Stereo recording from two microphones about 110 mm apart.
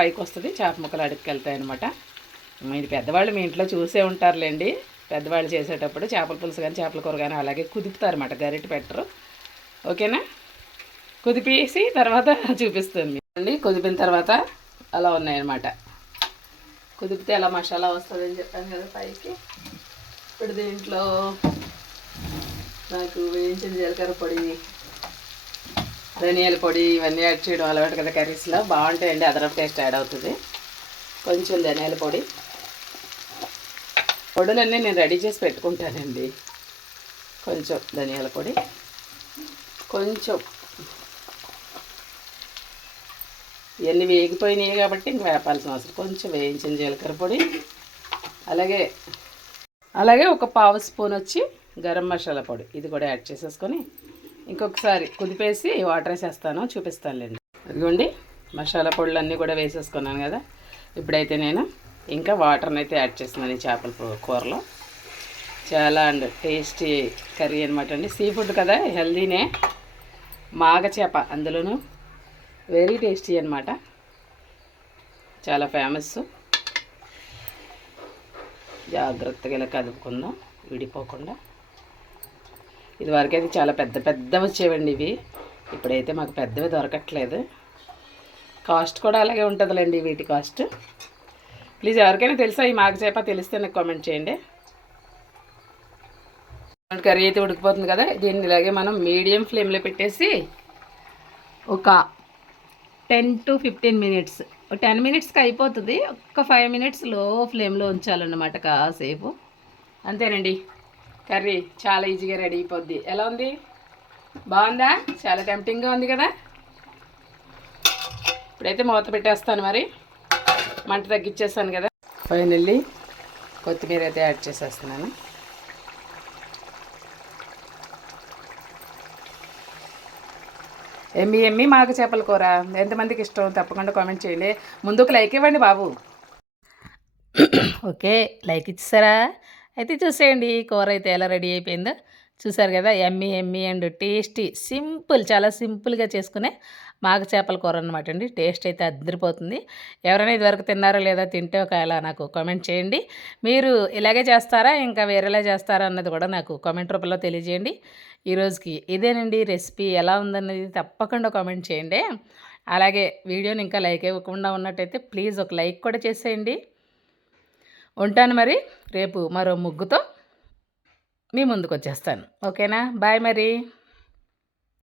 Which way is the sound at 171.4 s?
10° right (ahead or behind).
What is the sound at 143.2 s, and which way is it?
Speech, centre (ahead or behind).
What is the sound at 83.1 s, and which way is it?
Speech, 5° left (ahead or behind).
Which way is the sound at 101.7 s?
30° left (ahead or behind).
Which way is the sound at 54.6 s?
15° right (ahead or behind).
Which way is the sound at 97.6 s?
25° right (ahead or behind).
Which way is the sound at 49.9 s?
10° right (ahead or behind).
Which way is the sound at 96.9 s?
Centre (ahead or behind).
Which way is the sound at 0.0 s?
Centre (ahead or behind).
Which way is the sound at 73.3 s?
10° left (ahead or behind).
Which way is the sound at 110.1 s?
30° left (ahead or behind).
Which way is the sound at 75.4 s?
Centre (ahead or behind).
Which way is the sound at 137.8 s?
15° left (ahead or behind).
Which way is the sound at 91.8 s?
Centre (ahead or behind).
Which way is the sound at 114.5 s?
15° left (ahead or behind).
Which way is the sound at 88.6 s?
5° left (ahead or behind).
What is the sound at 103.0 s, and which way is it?
Speech, 90° left.